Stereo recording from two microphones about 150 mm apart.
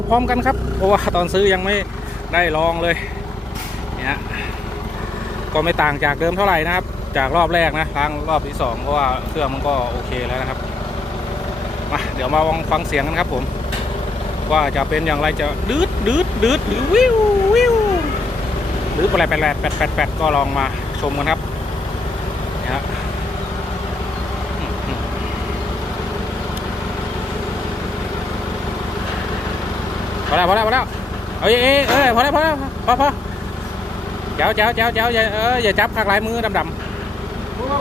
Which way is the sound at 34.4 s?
15° right (ahead or behind).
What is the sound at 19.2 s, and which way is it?
Speech, centre (ahead or behind).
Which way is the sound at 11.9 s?
Centre (ahead or behind).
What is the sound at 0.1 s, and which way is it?
Speech, 20° right (ahead or behind).